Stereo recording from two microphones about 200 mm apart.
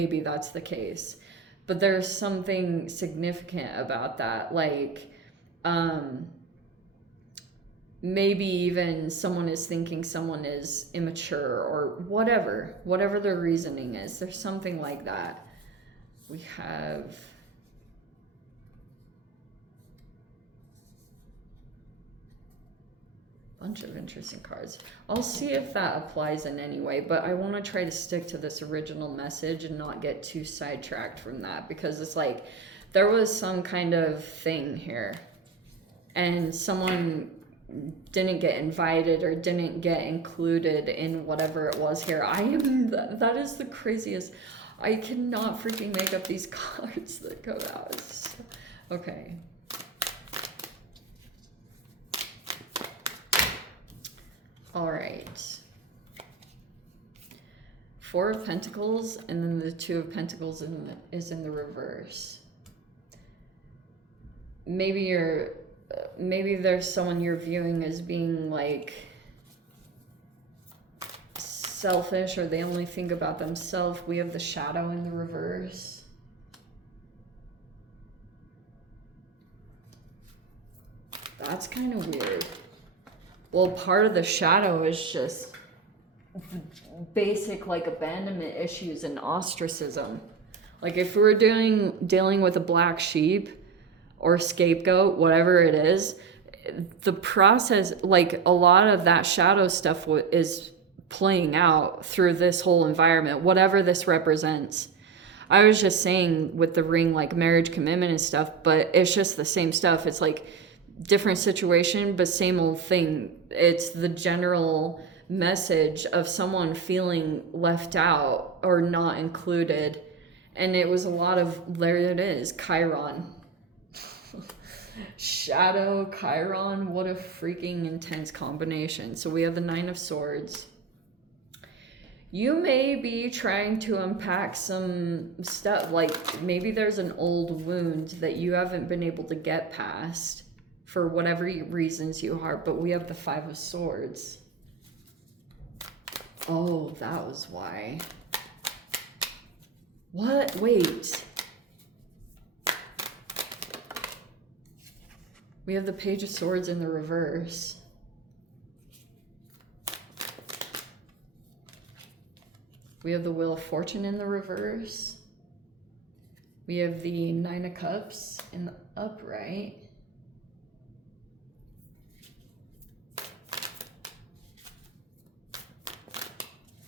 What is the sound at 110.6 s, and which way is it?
A woman's voice, 65° right (ahead or behind).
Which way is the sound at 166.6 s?
60° right (ahead or behind).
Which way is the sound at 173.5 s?
20° right (ahead or behind).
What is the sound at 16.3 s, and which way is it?
A woman's voice, 65° right (ahead or behind).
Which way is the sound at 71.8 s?
60° right (ahead or behind).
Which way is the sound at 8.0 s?
60° right (ahead or behind).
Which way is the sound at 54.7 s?
65° right (ahead or behind).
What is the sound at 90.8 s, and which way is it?
Speech, 60° right (ahead or behind).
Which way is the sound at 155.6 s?
65° right (ahead or behind).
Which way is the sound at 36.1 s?
65° right (ahead or behind).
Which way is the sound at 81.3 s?
60° right (ahead or behind).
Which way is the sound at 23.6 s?
60° right (ahead or behind).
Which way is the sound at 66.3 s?
60° right (ahead or behind).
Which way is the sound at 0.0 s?
65° right (ahead or behind).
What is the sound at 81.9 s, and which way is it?
Speech, 20° right (ahead or behind).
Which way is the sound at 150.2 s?
60° right (ahead or behind).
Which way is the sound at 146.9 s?
60° right (ahead or behind).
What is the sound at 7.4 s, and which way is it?
Scissors, 60° right (ahead or behind).